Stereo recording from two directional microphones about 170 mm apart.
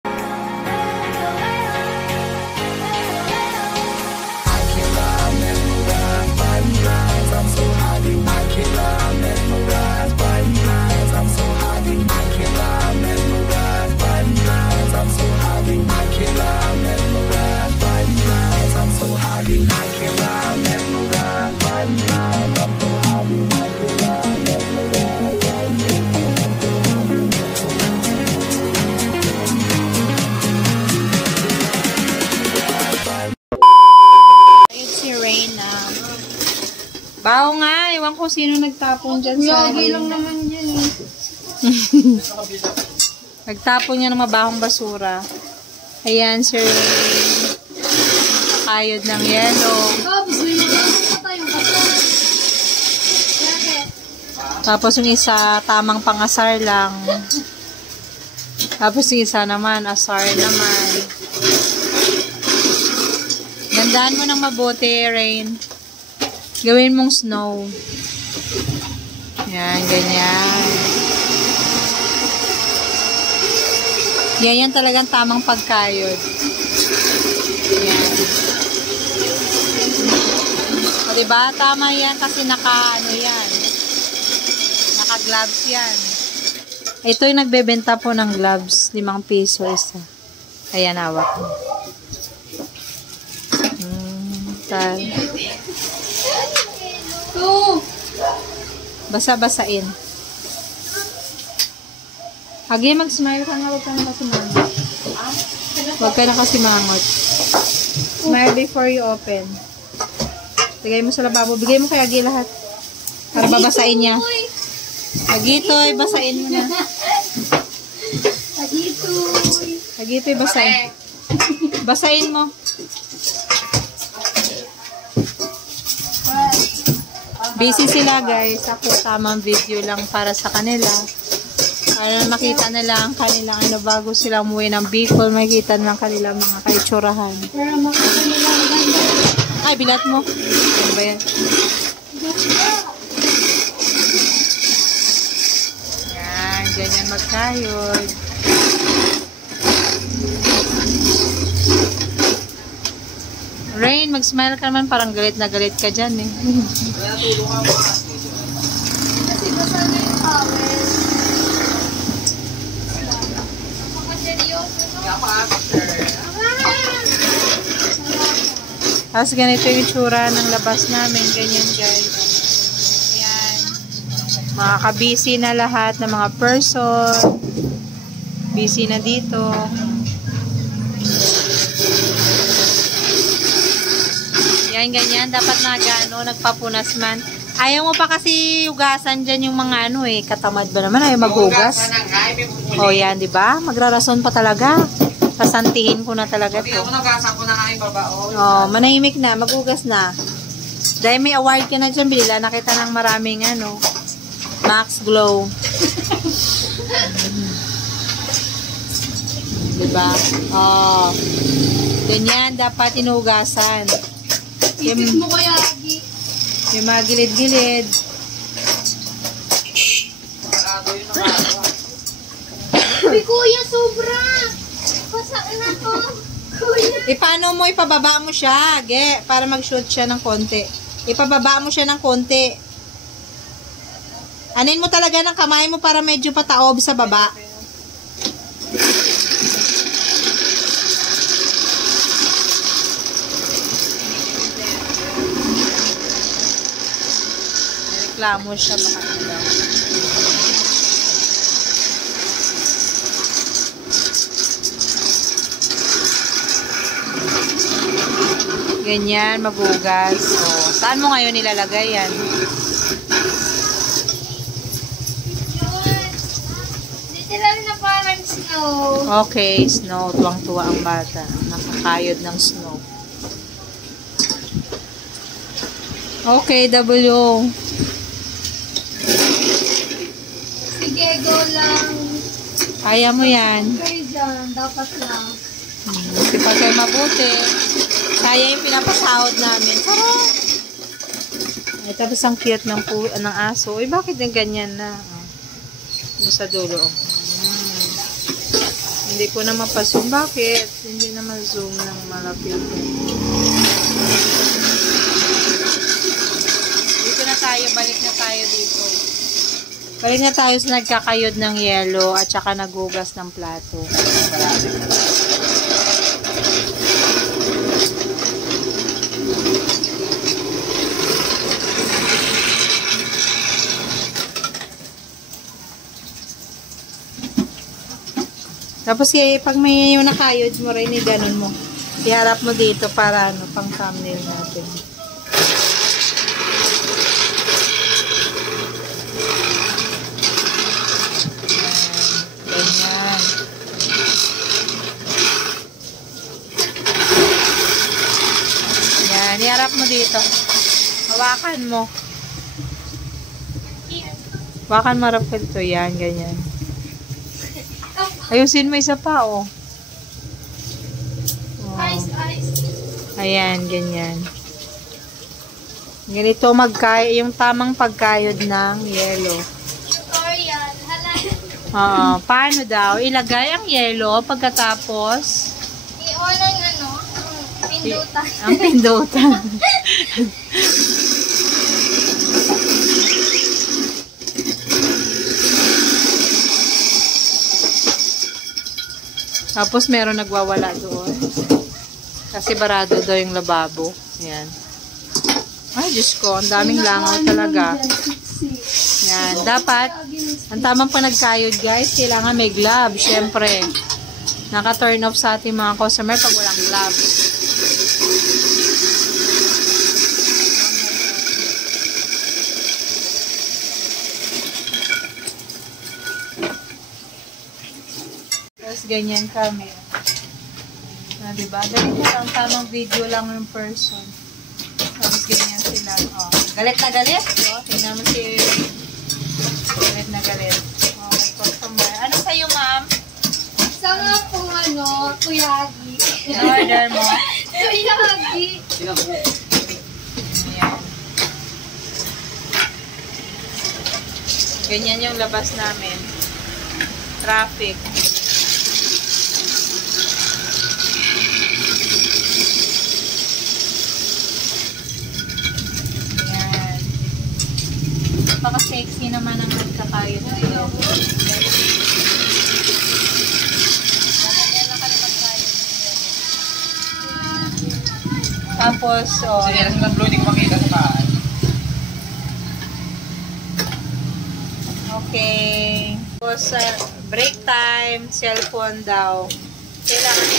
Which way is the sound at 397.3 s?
5° left (ahead or behind).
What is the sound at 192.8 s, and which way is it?
Speech, 5° left (ahead or behind).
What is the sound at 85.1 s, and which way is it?
Speech, 20° left (ahead or behind).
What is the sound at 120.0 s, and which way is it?
Speech, 45° left (ahead or behind).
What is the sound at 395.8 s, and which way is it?
Speech, 15° left (ahead or behind).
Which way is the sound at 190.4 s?
25° left (ahead or behind).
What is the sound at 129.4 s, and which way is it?
Speech, 10° left (ahead or behind).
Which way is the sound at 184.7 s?
Centre (ahead or behind).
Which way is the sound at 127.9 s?
35° left (ahead or behind).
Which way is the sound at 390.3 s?
10° right (ahead or behind).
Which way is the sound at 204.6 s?
25° left (ahead or behind).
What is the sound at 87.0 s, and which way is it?
Speech, 30° left (ahead or behind).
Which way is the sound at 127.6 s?
25° left (ahead or behind).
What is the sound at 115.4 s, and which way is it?
Speech, 40° left (ahead or behind).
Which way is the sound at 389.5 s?
10° left (ahead or behind).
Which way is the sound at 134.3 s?
15° left (ahead or behind).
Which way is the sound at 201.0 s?
15° left (ahead or behind).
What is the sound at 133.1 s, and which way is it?
Speech, 35° left (ahead or behind).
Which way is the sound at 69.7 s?
15° left (ahead or behind).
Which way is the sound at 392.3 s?
5° left (ahead or behind).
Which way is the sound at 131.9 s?
30° left (ahead or behind).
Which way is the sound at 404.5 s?
20° left (ahead or behind).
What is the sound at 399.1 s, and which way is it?
Speech, 10° left (ahead or behind).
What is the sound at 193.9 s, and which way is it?
Speech, 30° left (ahead or behind).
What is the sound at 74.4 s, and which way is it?
Speech, 40° left (ahead or behind).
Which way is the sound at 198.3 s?
25° left (ahead or behind).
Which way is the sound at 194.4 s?
15° left (ahead or behind).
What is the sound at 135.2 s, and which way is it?
Speech, 35° left (ahead or behind).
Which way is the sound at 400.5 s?
25° left (ahead or behind).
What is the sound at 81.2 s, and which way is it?
Speech, 35° left (ahead or behind).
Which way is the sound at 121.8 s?
45° left (ahead or behind).